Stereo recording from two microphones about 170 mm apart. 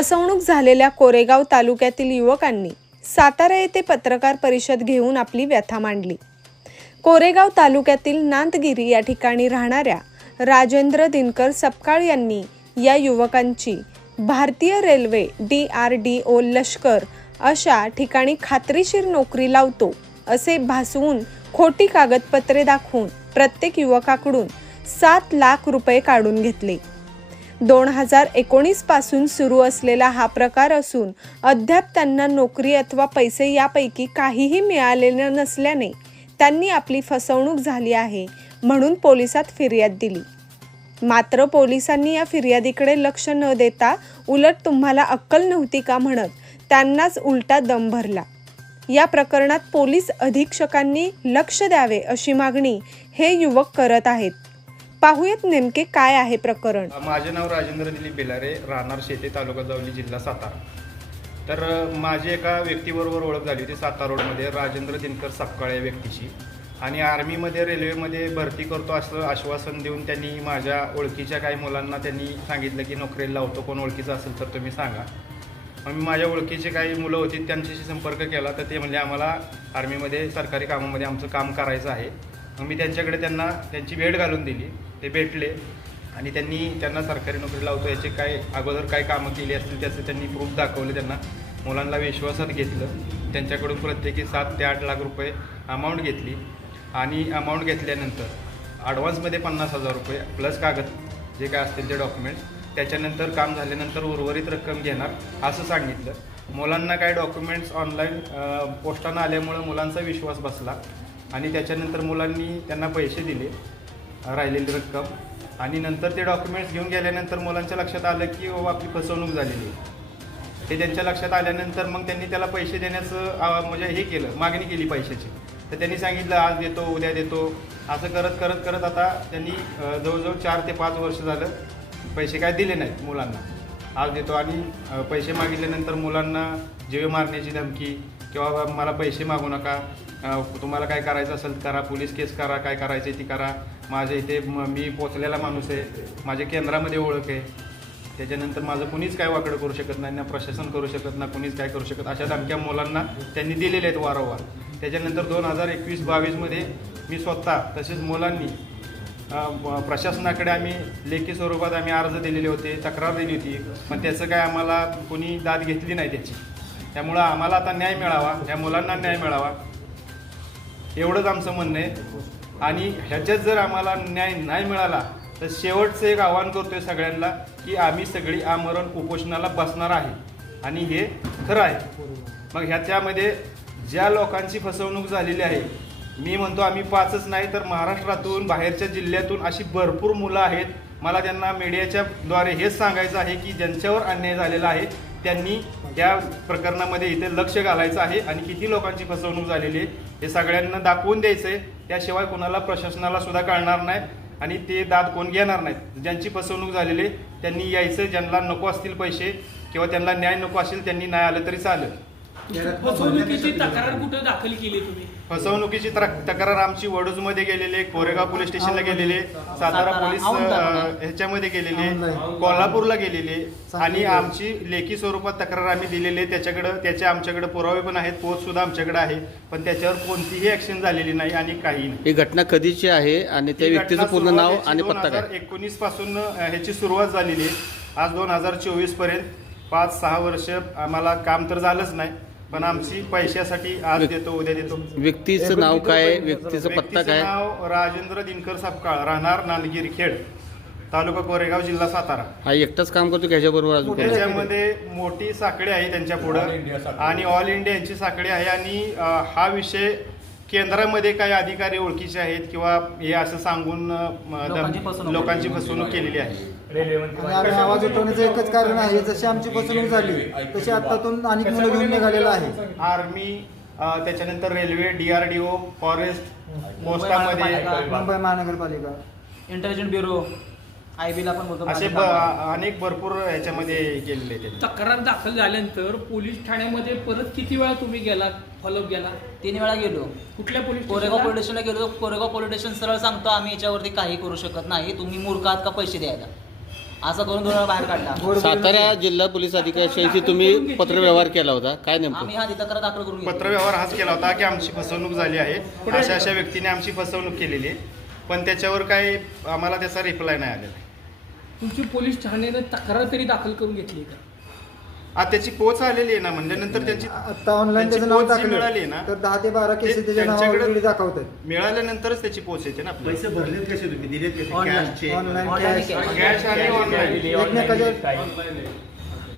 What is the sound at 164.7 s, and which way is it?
Speech, 5° right (ahead or behind).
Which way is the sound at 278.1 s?
20° left (ahead or behind).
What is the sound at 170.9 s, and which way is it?
Speech, 5° right (ahead or behind).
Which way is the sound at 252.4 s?
60° left (ahead or behind).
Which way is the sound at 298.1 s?
30° left (ahead or behind).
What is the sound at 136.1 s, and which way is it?
Speech, 5° right (ahead or behind).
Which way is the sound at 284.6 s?
75° left (ahead or behind).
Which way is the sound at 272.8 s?
15° right (ahead or behind).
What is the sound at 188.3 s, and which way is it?
A man's voice, 5° right (ahead or behind).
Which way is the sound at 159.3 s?
5° right (ahead or behind).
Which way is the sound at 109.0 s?
10° right (ahead or behind).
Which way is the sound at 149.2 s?
5° right (ahead or behind).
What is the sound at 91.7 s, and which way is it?
Speech, 5° right (ahead or behind).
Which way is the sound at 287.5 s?
70° left (ahead or behind).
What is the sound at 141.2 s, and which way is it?
A man's voice, centre (ahead or behind).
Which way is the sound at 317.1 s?
20° left (ahead or behind).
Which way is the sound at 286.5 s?
50° left (ahead or behind).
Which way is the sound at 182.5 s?
5° right (ahead or behind).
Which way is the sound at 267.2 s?
20° left (ahead or behind).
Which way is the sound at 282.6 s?
10° right (ahead or behind).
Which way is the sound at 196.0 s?
5° right (ahead or behind).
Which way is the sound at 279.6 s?
5° left (ahead or behind).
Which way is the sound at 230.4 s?
10° right (ahead or behind).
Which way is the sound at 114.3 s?
10° right (ahead or behind).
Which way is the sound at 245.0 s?
55° left (ahead or behind).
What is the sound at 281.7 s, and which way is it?
A man's voice, 10° right (ahead or behind).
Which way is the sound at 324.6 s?
10° left (ahead or behind).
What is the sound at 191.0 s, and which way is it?
A man's voice, 5° right (ahead or behind).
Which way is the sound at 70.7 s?
10° right (ahead or behind).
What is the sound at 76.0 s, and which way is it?
A man's voice, 10° right (ahead or behind).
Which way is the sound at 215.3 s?
5° right (ahead or behind).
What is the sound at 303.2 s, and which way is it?
A man's voice, 10° right (ahead or behind).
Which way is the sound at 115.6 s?
10° right (ahead or behind).